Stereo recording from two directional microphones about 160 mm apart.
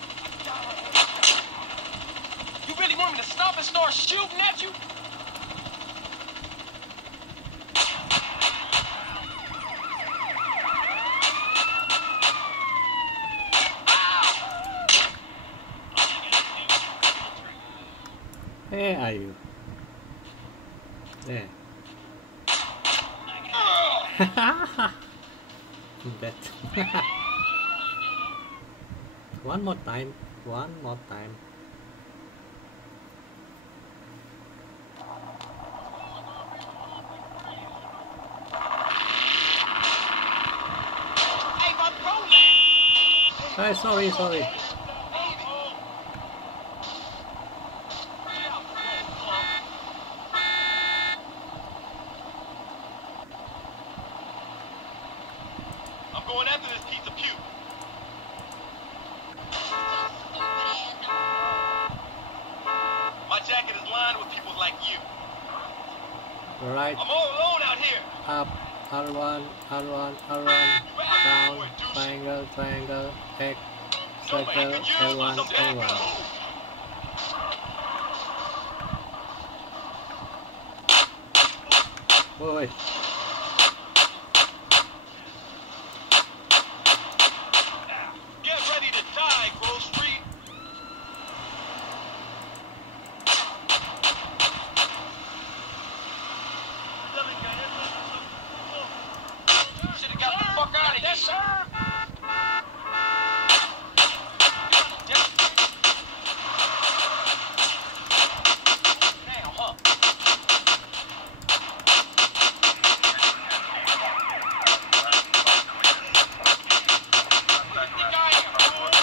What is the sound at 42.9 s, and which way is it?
Buzzer, 45° left (ahead or behind).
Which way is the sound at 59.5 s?
45° left (ahead or behind).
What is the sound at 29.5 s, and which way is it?
Speech, 35° left (ahead or behind).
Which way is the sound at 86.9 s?
45° left (ahead or behind).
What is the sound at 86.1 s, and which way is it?
Mechanisms, 45° left (ahead or behind).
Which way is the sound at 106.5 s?
45° left (ahead or behind).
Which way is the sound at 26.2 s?
35° left (ahead or behind).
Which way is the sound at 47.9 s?
40° left (ahead or behind).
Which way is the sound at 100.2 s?
40° left (ahead or behind).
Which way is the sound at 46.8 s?
45° left (ahead or behind).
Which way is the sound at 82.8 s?
45° left (ahead or behind).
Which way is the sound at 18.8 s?
35° left (ahead or behind).